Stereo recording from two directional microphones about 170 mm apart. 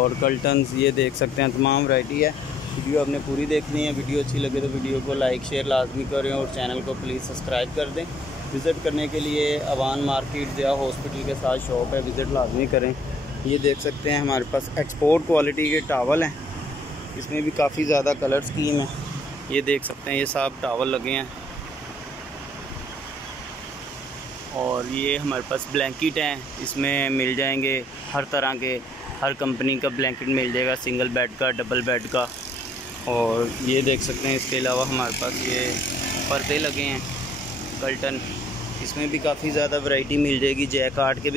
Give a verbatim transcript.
और कर्टन्स ये देख सकते हैं, तमाम वैरायटी है। वीडियो आपने पूरी देखनी है। वीडियो अच्छी लगे तो वीडियो को लाइक शेयर लाजमी करें और चैनल को प्लीज़ सब्सक्राइब कर दें। विज़िट करने के लिए अवान मार्केट या हॉस्पिटल के साथ शॉप है, विज़िट लाजमी करें। ये देख सकते हैं हमारे पास एक्सपोर्ट क्वालिटी के टावल हैं, इसमें भी काफ़ी ज़्यादा कलर स्कीम है। ये देख सकते हैं ये सब टावल लगे हैं। और ये हमारे पास ब्लैंकेट हैं, इसमें मिल जाएंगे हर तरह के, हर कंपनी का ब्लैंकेट मिल जाएगा, सिंगल बेड का, डबल बेड का। और ये देख सकते हैं इसके अलावा हमारे पास ये पर्दे लगे हैं कर्टन, इसमें भी काफ़ी ज़्यादा वैरायटी मिल जाएगी। जैकार्ड के भी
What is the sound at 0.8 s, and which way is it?
Speech, 90° left.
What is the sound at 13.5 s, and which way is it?
Speech, 35° left (ahead or behind).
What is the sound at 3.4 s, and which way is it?
Speech, centre (ahead or behind).